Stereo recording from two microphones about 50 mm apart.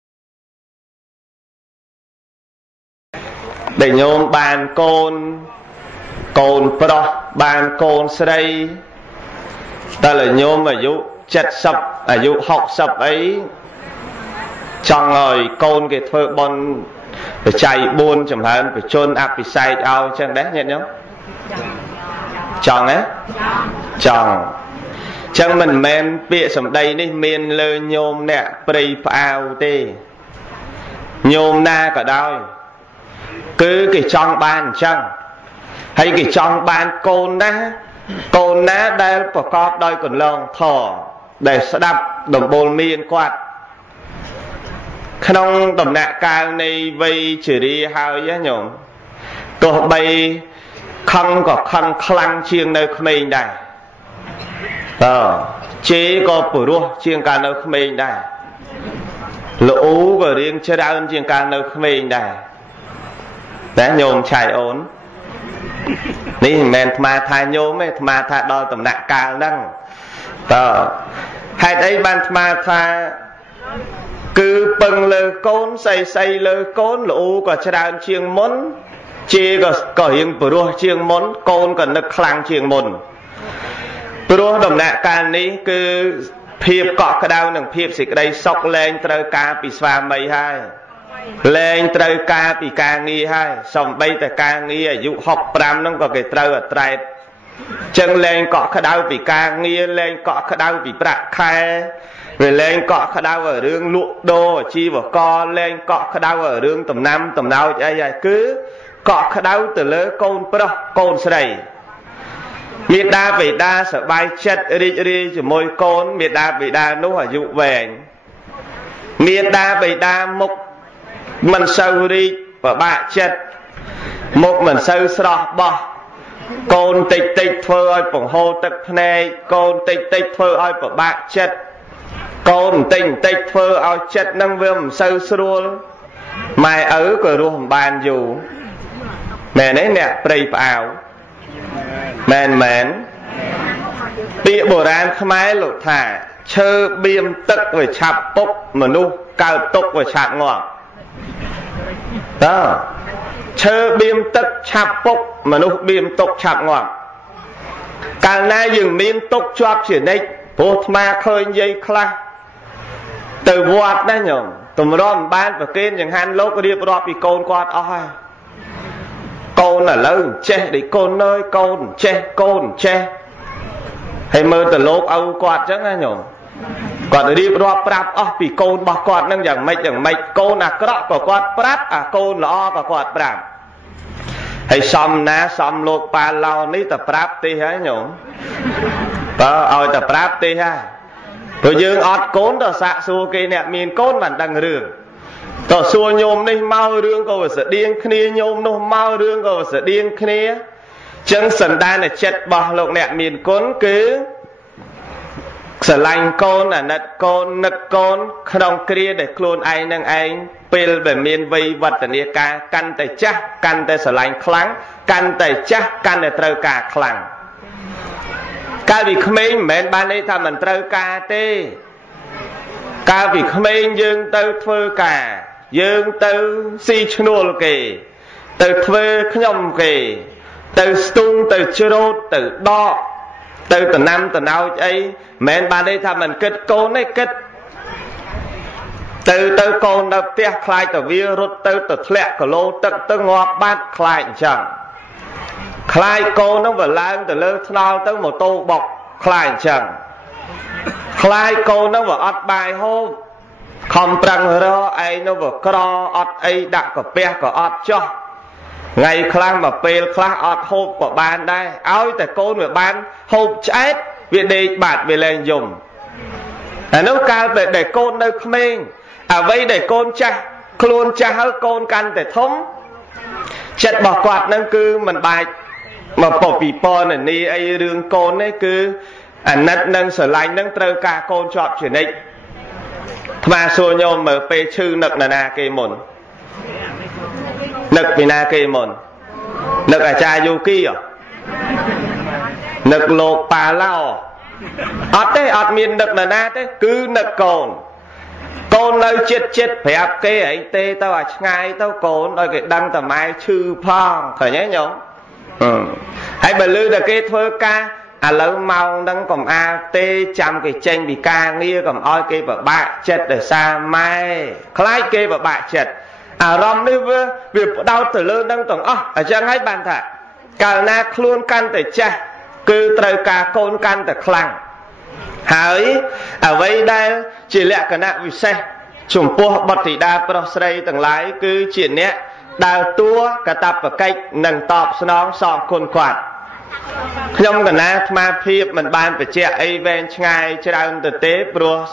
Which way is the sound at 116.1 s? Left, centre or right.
Centre.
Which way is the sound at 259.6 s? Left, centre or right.
Centre.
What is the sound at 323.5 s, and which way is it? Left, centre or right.
Speech, centre.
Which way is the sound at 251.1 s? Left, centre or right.
Centre.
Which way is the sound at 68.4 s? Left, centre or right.
Centre.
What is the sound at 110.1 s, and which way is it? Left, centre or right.
A man's voice, centre.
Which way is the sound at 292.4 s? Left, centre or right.
Left.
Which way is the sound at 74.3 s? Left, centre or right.
Centre.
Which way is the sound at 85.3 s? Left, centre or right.
Centre.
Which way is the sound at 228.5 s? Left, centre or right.
Centre.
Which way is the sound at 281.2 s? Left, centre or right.
Centre.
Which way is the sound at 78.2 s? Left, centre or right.
Centre.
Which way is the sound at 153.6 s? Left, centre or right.
Centre.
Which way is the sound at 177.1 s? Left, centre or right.
Centre.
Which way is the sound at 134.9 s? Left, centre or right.
Centre.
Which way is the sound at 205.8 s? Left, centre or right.
Centre.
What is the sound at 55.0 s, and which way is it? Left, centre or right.
Mantra, centre.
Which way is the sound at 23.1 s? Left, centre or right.
Left.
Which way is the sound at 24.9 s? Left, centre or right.
Centre.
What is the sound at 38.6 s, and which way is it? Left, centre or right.
A man's voice, centre.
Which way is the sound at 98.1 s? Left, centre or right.
Centre.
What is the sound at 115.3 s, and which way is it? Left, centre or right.
Mantra, centre.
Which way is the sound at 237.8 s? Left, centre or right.
Left.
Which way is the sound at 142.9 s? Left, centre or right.
Left.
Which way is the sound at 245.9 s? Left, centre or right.
Centre.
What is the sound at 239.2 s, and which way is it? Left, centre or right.
A man's voice, centre.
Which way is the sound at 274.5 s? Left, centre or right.
Centre.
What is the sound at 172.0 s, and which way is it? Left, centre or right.
A man's voice, centre.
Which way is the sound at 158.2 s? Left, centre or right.
Centre.